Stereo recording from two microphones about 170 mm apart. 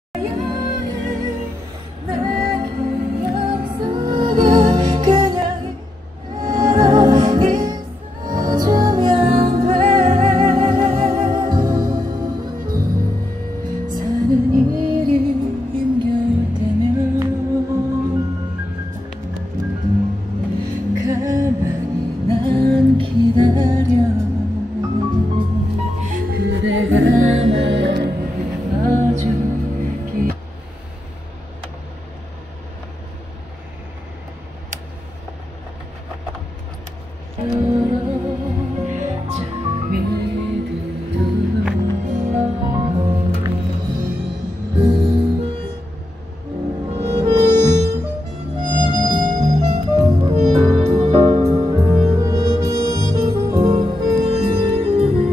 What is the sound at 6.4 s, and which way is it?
Music, 25° right (ahead or behind).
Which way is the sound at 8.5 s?
25° right (ahead or behind).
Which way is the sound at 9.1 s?
35° right (ahead or behind).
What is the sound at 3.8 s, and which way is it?
Music, 30° right (ahead or behind).